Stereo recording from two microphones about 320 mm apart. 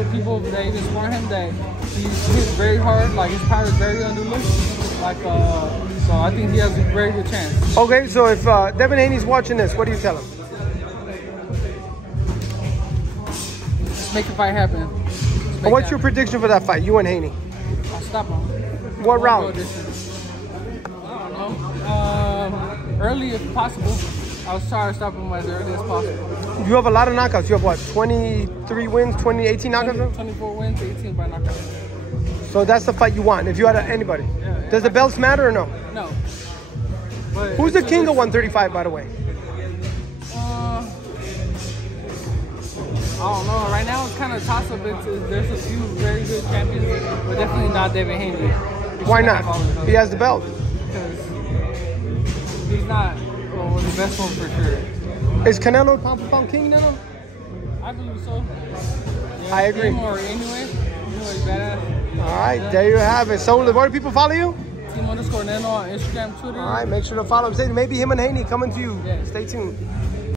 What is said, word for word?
People they just warn him that he's hit very hard, like his power is very underlooked. Like, uh, so I think he has a very good chance. Okay, so if uh, Devin Haney's watching this, what do you tell him? Just make the fight happen. What's happen. your prediction for that fight, you and Haney? I'll stop him. What I'll round? I don't know. Um, early if possible. I was trying to stop him as early as possible. You have a lot of knockouts. You have what, twenty-three wins, twenty, eighteen knockouts? twenty, twenty-four wins, eighteen by knockout. So that's the fight you want, if you had anybody. Yeah, yeah. Does the belts matter or no? No. But who's the king of one thirty-five, by the way? Uh, I don't know. Right now it's kind of toss up. It's, there's a few very good champions, but definitely not Devin Haney. Why not? He has the belt. Because he's not well, the best one for sure. Is Canelo pound for pound king now? I believe so. Yeah, I agree. Or anyway, anyway, badass. All right, yeah. There you have it. So, where do people follow you? Team underscore Nano on Instagram, Twitter. All right, make sure to follow him. Maybe him and Haney coming to you. Yeah. Stay tuned.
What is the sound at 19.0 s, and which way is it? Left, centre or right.
Speech, centre.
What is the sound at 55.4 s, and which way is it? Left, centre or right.
Speech, centre.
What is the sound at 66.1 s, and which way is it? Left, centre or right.
Speech, centre.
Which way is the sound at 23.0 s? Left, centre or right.
Centre.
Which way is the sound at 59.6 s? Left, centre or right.
Centre.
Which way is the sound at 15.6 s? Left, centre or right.
Centre.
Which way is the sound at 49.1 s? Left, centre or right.
Centre.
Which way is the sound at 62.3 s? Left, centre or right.
Centre.